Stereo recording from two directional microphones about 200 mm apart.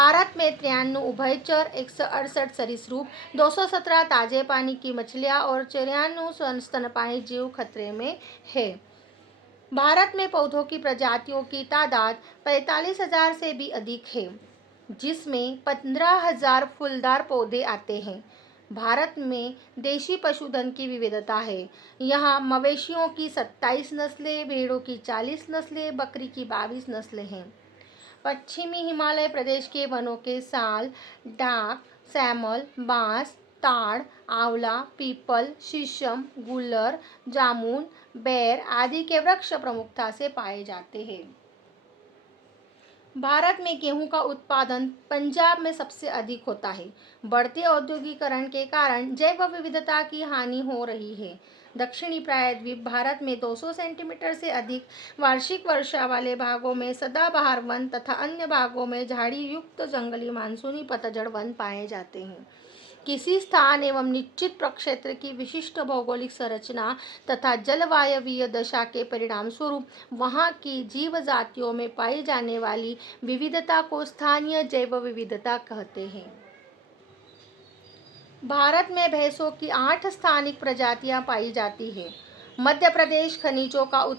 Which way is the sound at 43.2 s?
25° left (ahead or behind).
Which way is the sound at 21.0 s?
15° left (ahead or behind).